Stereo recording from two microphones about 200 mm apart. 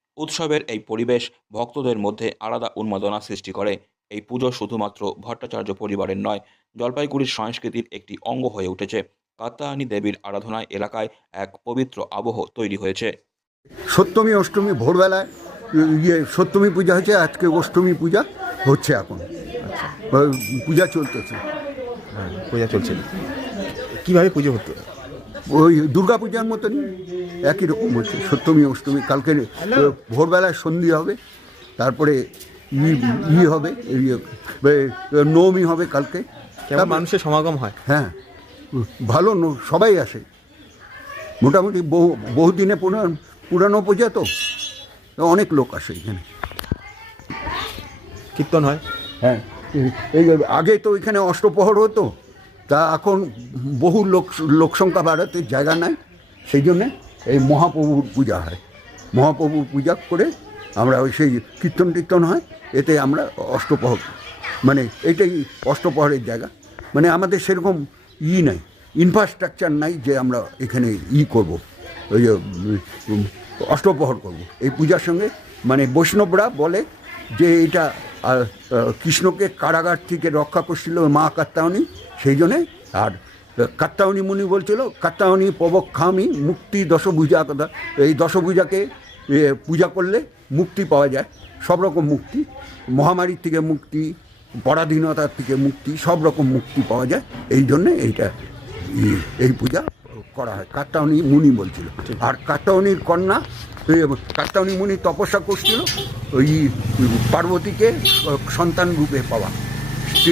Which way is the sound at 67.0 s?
20° right (ahead or behind).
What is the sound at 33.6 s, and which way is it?
A man's voice, 30° right (ahead or behind).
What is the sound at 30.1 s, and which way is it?
Speech, 20° right (ahead or behind).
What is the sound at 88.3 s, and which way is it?
Speech, 20° right (ahead or behind).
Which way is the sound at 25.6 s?
15° right (ahead or behind).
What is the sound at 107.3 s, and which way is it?
Speech, 5° right (ahead or behind).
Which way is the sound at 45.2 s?
15° right (ahead or behind).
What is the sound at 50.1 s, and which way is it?
Speech, 25° right (ahead or behind).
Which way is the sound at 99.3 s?
20° right (ahead or behind).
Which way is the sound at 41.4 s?
20° right (ahead or behind).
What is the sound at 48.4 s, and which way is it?
Speech, 30° right (ahead or behind).